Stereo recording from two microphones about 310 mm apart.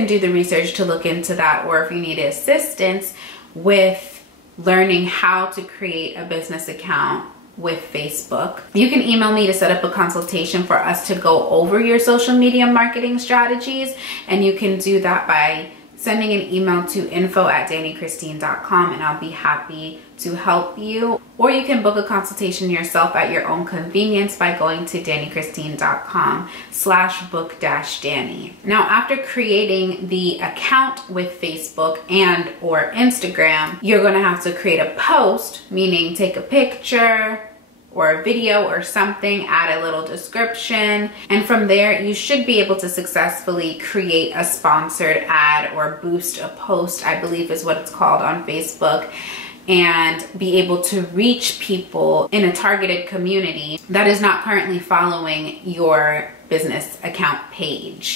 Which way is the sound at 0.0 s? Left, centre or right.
Centre.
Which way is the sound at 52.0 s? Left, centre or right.
Right.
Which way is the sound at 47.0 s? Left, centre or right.
Centre.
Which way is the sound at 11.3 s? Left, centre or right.
Right.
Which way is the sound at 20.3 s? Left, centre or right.
Centre.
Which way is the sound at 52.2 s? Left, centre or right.
Centre.